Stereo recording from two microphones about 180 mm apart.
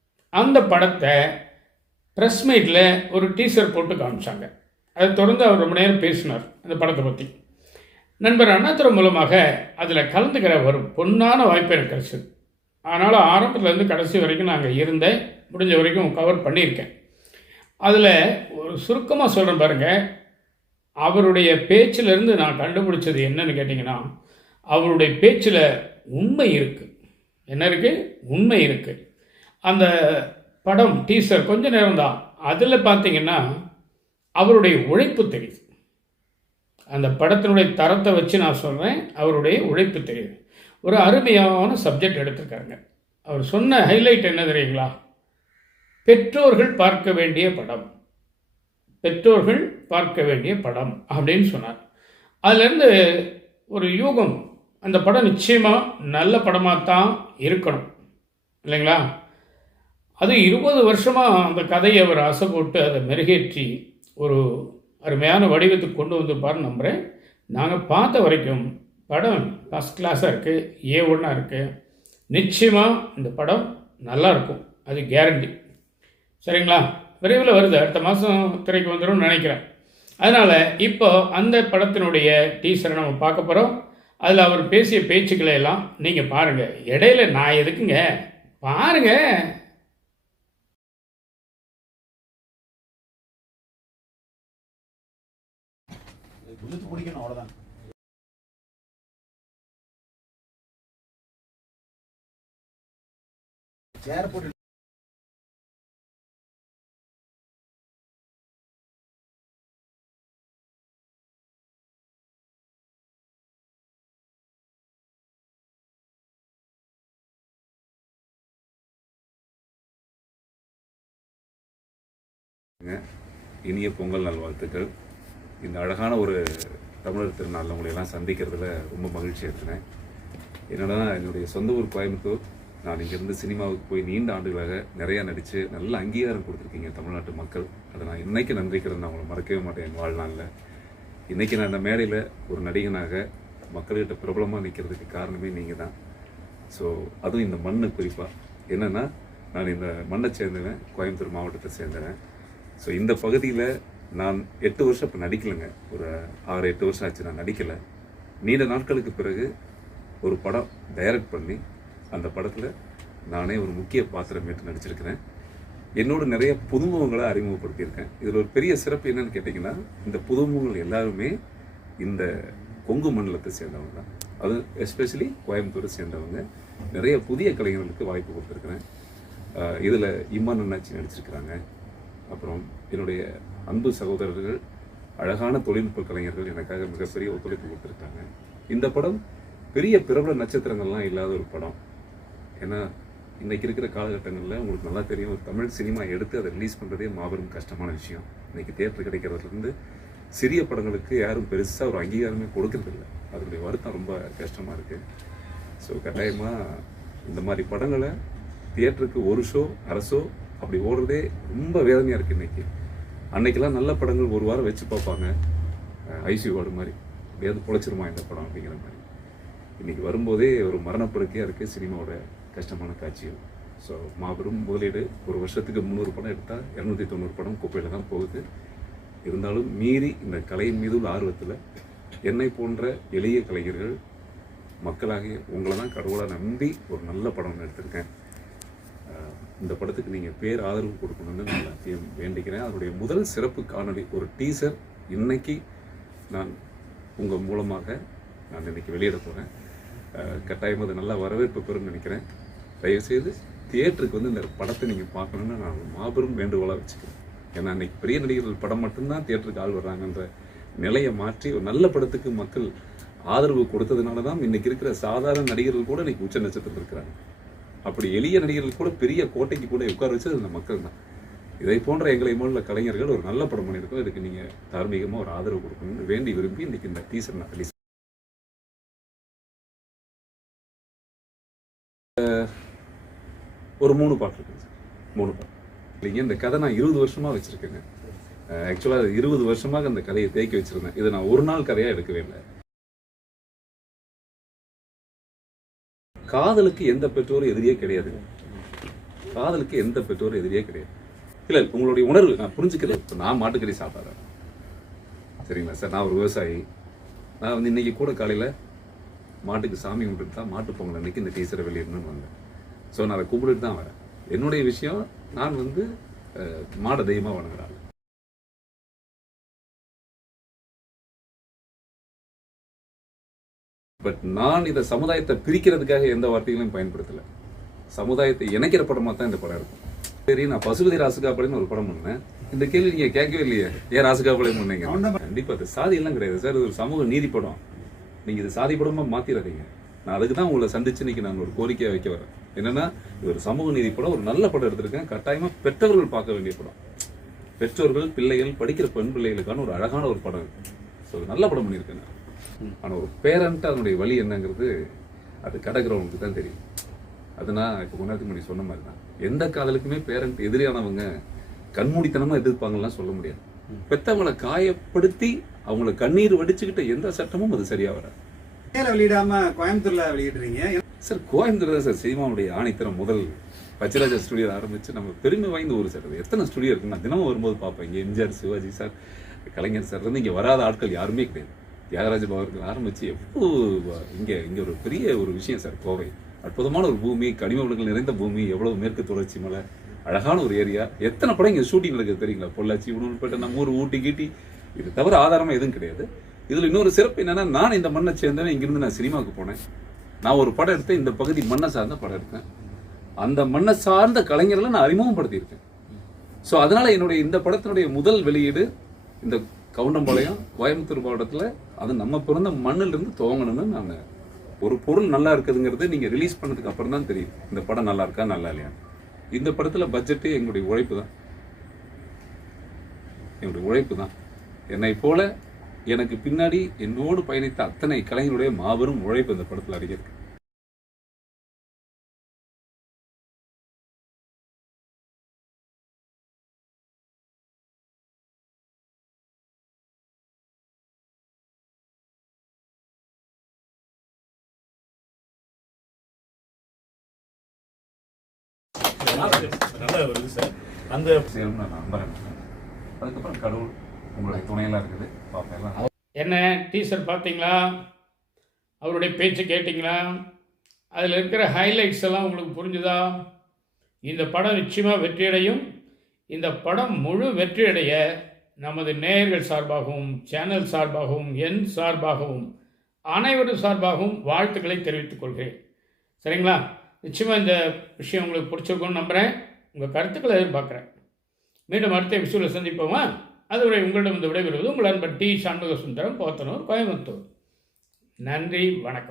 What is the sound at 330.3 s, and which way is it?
Speech, centre (ahead or behind).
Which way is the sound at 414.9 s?
5° right (ahead or behind).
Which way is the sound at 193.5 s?
15° right (ahead or behind).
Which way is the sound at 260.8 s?
Centre (ahead or behind).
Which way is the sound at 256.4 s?
Centre (ahead or behind).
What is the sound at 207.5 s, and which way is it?
Speech, centre (ahead or behind).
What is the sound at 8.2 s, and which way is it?
Speech, 5° right (ahead or behind).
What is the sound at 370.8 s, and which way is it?
Speech, centre (ahead or behind).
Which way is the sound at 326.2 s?
Centre (ahead or behind).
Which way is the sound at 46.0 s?
5° right (ahead or behind).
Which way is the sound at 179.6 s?
5° right (ahead or behind).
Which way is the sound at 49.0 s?
5° right (ahead or behind).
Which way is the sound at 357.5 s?
Centre (ahead or behind).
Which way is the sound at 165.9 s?
Centre (ahead or behind).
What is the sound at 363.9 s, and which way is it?
Speech, centre (ahead or behind).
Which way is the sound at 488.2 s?
10° right (ahead or behind).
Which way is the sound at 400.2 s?
Centre (ahead or behind).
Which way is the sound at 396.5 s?
10° right (ahead or behind).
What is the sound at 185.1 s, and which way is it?
Speech, 10° right (ahead or behind).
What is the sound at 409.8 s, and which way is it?
Speech, centre (ahead or behind).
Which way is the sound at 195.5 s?
Centre (ahead or behind).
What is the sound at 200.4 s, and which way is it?
Speech, 5° right (ahead or behind).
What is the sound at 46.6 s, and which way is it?
Speech, 5° right (ahead or behind).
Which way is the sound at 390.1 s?
Centre (ahead or behind).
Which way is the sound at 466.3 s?
5° right (ahead or behind).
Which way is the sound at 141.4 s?
5° right (ahead or behind).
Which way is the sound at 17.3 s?
5° right (ahead or behind).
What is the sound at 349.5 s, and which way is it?
Speech, centre (ahead or behind).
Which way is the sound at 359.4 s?
Centre (ahead or behind).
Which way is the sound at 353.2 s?
5° right (ahead or behind).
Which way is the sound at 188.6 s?
10° right (ahead or behind).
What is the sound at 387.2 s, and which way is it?
A man's voice, centre (ahead or behind).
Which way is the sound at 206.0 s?
5° right (ahead or behind).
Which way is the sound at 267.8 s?
Centre (ahead or behind).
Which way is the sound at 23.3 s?
10° right (ahead or behind).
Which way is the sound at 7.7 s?
5° right (ahead or behind).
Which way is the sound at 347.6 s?
5° right (ahead or behind).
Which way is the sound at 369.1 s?
5° left (ahead or behind).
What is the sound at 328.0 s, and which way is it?
Speech, centre (ahead or behind).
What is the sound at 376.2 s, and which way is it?
A man's voice, centre (ahead or behind).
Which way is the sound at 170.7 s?
5° right (ahead or behind).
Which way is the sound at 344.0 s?
Centre (ahead or behind).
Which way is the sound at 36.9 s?
5° right (ahead or behind).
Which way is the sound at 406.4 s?
Centre (ahead or behind).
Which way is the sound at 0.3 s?
5° right (ahead or behind).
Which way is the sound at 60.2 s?
5° right (ahead or behind).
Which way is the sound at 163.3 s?
Centre (ahead or behind).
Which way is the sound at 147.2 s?
5° right (ahead or behind).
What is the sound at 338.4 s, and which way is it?
Speech, 5° right (ahead or behind).